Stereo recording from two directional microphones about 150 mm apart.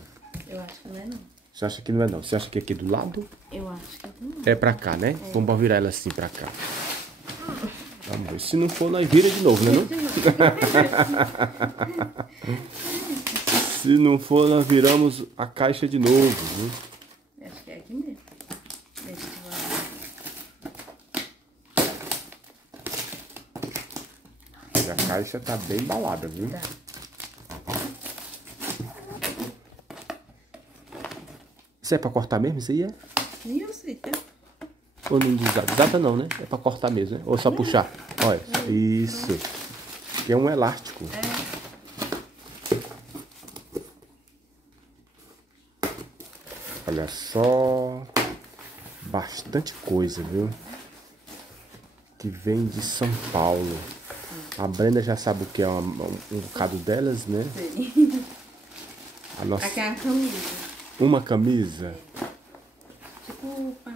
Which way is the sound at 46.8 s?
25° right (ahead or behind).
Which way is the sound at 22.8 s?
15° right (ahead or behind).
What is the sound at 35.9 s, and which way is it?
Speech, 35° right (ahead or behind).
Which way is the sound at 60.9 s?
30° right (ahead or behind).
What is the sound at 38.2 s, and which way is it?
Speech, 25° right (ahead or behind).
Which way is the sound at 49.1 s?
25° right (ahead or behind).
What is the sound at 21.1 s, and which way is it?
Shuffling cards, 5° right (ahead or behind).